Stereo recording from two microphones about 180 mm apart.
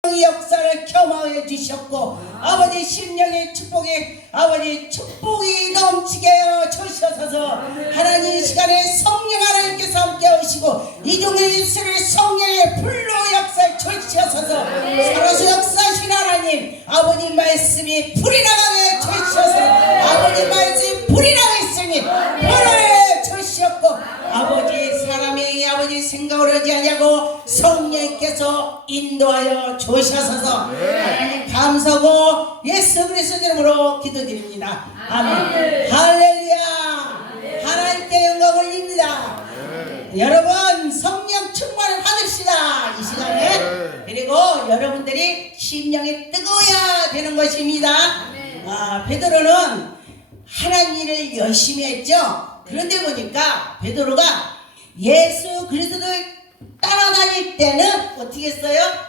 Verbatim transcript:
역사를 경험해 주셨고 아버지 심령의 축복이 아버지 축복이 넘치게 하여 주셔서 하나님 이 시간에 성령 하나님께서 함께 오시고 이종의 입술을 성령의 불로 역사를 주셔서 살아서 역사하신 하나님 아버지 말씀이 불이 나가게 주셔서 아버지 말씀이 불이 나가있으니 불을 주셨고 아버지 사람의 아버지 생각을 하지 아니하고 성령께서 인도하여 주셔서 하나님 감사하고 예수 그리스도 이름으로 기도드립니다. 아멘. 할렐루야. 하나님께 영광 올립니다. 여러분 성령 충만을 받읍시다 이 시간에. 그리고 여러분들이 심령이 뜨거워야 되는 것입니다. 아, 베드로는 하나님 일을 열심히 했죠. 그런데 보니까 베드로가 예수 그리스도를 따라다닐 때는 어떻게 했어요?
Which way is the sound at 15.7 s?
35° left (ahead or behind).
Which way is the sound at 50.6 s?
35° left (ahead or behind).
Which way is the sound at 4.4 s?
35° left (ahead or behind).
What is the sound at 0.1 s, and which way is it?
Music, 35° left (ahead or behind).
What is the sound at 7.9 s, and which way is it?
Speech, 35° left (ahead or behind).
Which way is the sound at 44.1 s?
35° left (ahead or behind).